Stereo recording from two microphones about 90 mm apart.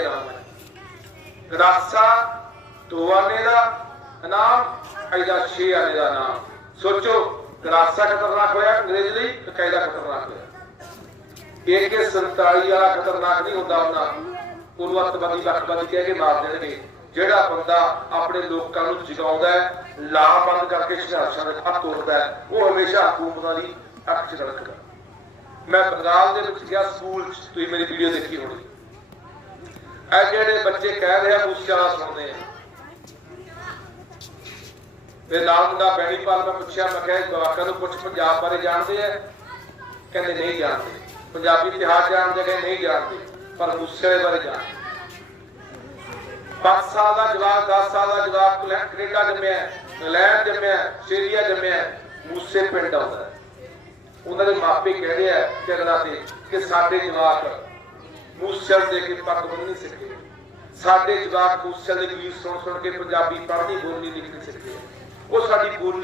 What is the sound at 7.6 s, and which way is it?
A man's voice, 5° right (ahead or behind).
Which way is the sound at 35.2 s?
Centre (ahead or behind).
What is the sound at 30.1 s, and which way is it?
A man's voice, centre (ahead or behind).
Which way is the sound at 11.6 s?
5° right (ahead or behind).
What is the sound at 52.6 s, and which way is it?
A man's voice, centre (ahead or behind).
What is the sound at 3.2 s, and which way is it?
A man's voice, centre (ahead or behind).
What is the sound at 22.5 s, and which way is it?
A man's voice, 30° right (ahead or behind).